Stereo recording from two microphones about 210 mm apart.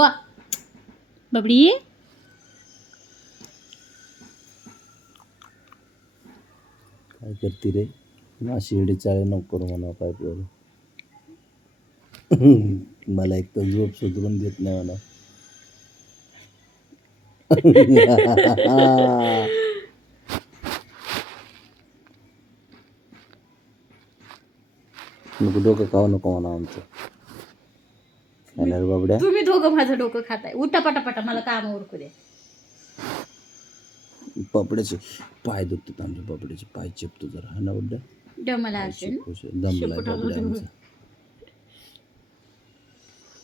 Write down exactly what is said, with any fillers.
बबड़ी काय करते रे माशी एवढी चाळे नको करू म्हणा काय पोरं मला एक तर झोप सुधरून देत नाही म्हणा नको डोकं खाऊ नको म्हणा आमचं बाबड्या तुम्ही दोघं माझं डोकं खाताय उठा पटापटा मला काम उरकू दे पापड्याचे पाय दुखतात आमच्या पापड्याचे पाय चिपतो जरा है ना बाबड्या दमला असेल दमला बाबड्या आमचा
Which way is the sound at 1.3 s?
30° left (ahead or behind).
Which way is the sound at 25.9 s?
10° left (ahead or behind).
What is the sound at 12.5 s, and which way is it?
Speech, 25° left (ahead or behind).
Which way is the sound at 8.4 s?
20° left (ahead or behind).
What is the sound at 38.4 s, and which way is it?
Speech, 20° left (ahead or behind).